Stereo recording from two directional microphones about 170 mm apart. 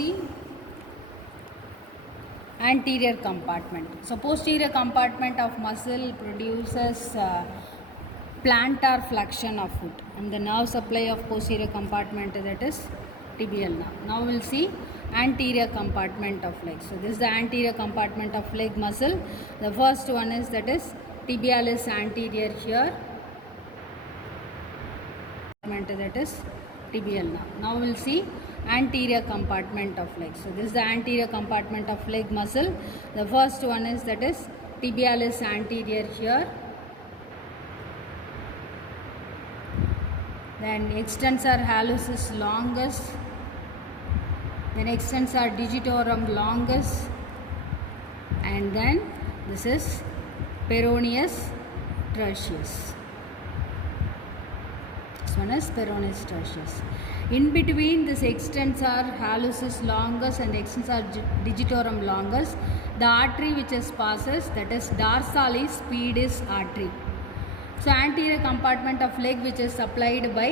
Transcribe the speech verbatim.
anterior compartment. So posterior compartment of muscle produces uh, plantar flexion of foot, and the nerve supply of posterior compartment, that is tibial nerve. Now we will see anterior compartment of leg. So this is the anterior compartment of leg muscle. The first one is, that is tibialis anterior here, that is tibial nerve. Now we will see anterior compartment of leg. So this is the anterior compartment of leg muscle. The first one is, that is tibialis anterior here, then extensor hallucis longus, then extensor digitorum longus, and then this is peroneus tertius. This one is peroneus tertius. In between this extensor hallucis longus and extensor digitorum longus, the artery which is passes, that is dorsalis pedis artery. So anterior compartment of leg which is supplied by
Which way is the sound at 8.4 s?
80° left.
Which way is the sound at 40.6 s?
70° left (ahead or behind).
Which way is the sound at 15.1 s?
65° left (ahead or behind).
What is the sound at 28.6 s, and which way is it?
A woman's voice, 65° left (ahead or behind).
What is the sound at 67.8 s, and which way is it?
A woman's voice, 80° left.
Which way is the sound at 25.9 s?
60° left (ahead or behind).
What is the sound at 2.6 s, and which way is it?
Speech, 60° left (ahead or behind).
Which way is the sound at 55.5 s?
90° left.